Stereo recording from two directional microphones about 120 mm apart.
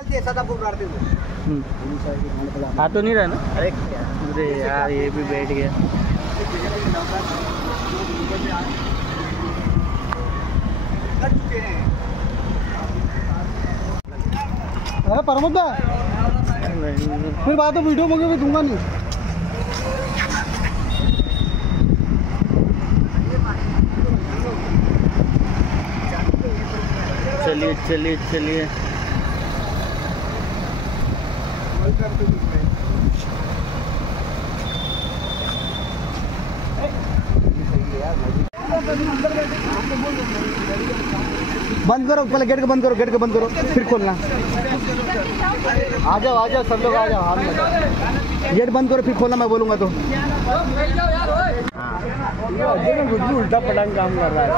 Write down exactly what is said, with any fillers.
जैसा था वो मारते हुए हाथ तो नहीं रहा ना। अरे अरे यार ये भी बैठ गया। अरे प्रमोद फिर बात तो वीडियो मंगे दूंगा नहीं। चलिए चलिए चलिए बंद करो, पहले गेट को बंद करो, गेट को बंद करो फिर खोलना। आ जाओ आ जाओ सब लोग आ जाओ। हाँ गेट बंद करो फिर खोलना, मैं बोलूँगा तो। हाँ उल्टा पटांग काम कर रहा है।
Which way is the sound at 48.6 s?
40° left (ahead or behind).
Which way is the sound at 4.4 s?
20° right (ahead or behind).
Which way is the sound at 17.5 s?
50° left (ahead or behind).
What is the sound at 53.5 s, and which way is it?
Speech, 55° left (ahead or behind).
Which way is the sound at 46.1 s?
45° left (ahead or behind).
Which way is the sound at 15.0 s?
40° left (ahead or behind).